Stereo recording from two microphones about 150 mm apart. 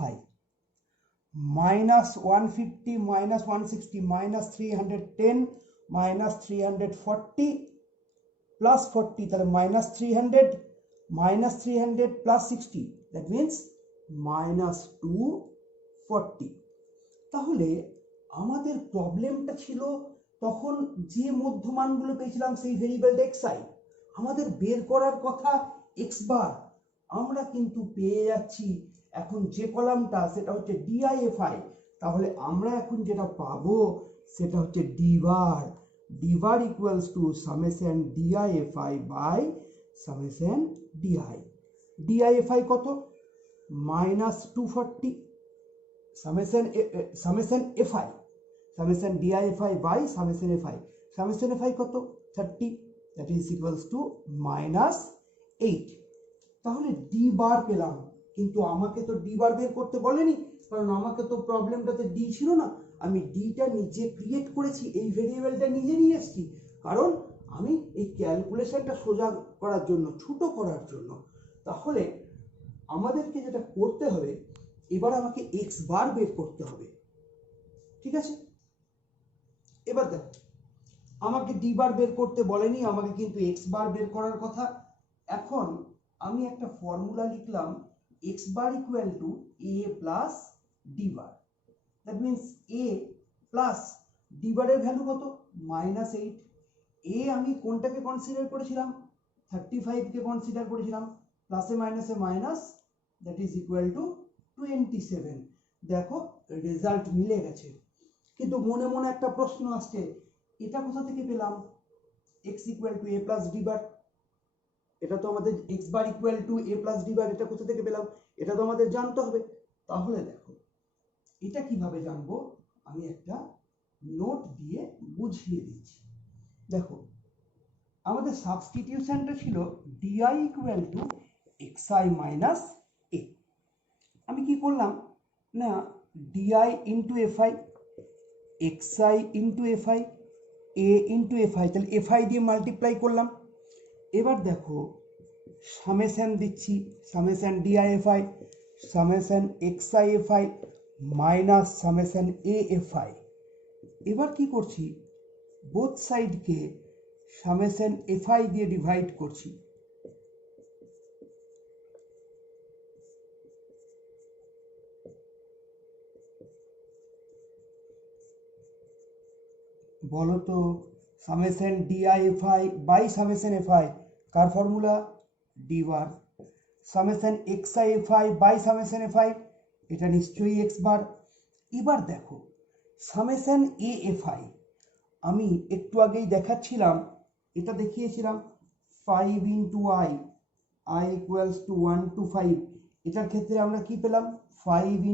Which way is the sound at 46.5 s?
10° right (ahead or behind).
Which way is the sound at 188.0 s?
20° right (ahead or behind).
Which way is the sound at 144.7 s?
60° right (ahead or behind).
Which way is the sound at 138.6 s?
65° right (ahead or behind).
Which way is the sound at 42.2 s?
35° right (ahead or behind).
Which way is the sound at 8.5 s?
50° right (ahead or behind).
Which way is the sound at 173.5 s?
55° right (ahead or behind).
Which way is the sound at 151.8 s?
65° right (ahead or behind).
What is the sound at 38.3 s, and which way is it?
A man's voice, 10° right (ahead or behind).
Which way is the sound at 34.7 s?
15° right (ahead or behind).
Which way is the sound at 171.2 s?
60° right (ahead or behind).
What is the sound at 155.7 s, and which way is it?
Speech, 65° right (ahead or behind).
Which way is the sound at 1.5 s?
75° right (ahead or behind).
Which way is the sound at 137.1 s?
55° right (ahead or behind).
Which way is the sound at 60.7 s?
5° right (ahead or behind).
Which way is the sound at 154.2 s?
80° right.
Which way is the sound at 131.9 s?
35° right (ahead or behind).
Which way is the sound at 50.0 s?
35° right (ahead or behind).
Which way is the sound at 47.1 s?
35° right (ahead or behind).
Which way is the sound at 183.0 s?
45° right (ahead or behind).